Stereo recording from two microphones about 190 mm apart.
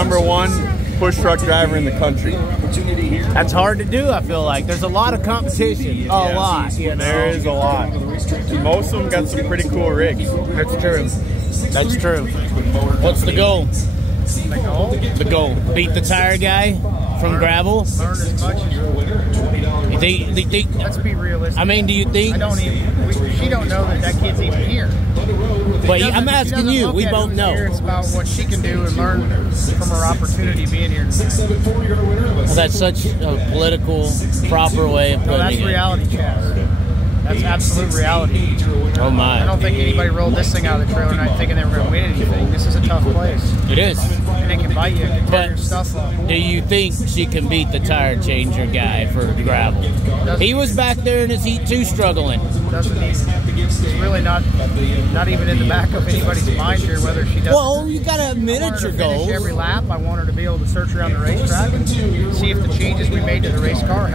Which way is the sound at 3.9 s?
5° right (ahead or behind).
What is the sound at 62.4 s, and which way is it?
Speech, centre (ahead or behind).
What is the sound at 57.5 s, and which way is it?
Speech, 25° right (ahead or behind).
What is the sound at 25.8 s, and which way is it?
Speech, 35° right (ahead or behind).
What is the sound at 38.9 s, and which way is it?
Speech, 35° right (ahead or behind).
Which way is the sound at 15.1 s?
40° right (ahead or behind).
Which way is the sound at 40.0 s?
5° right (ahead or behind).